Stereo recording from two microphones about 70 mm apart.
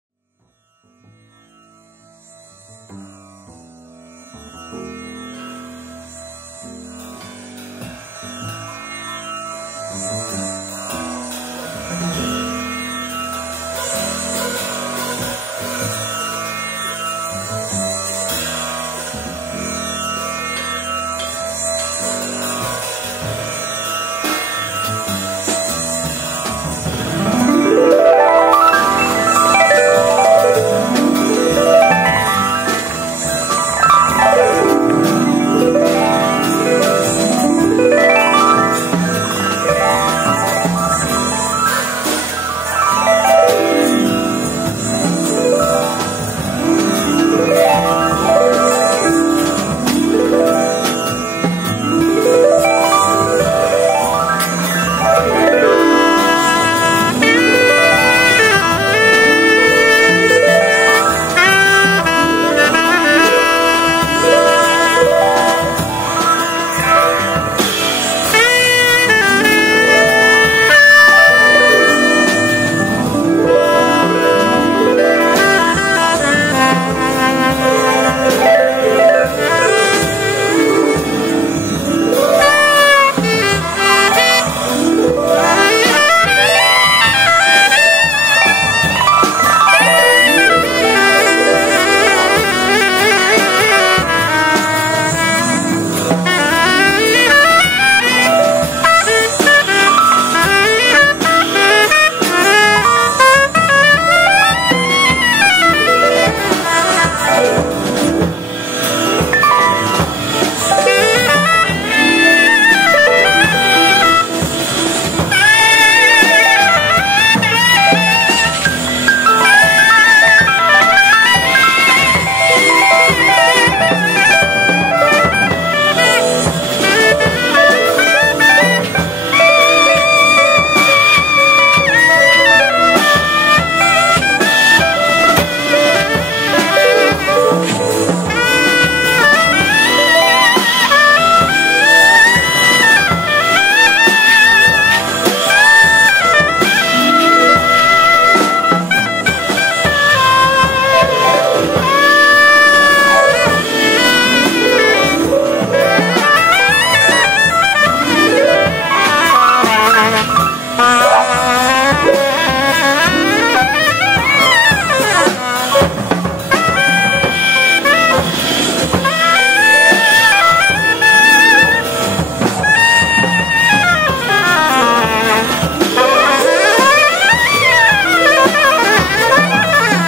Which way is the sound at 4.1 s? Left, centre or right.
Right.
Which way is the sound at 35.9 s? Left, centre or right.
Right.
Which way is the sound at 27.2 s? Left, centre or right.
Right.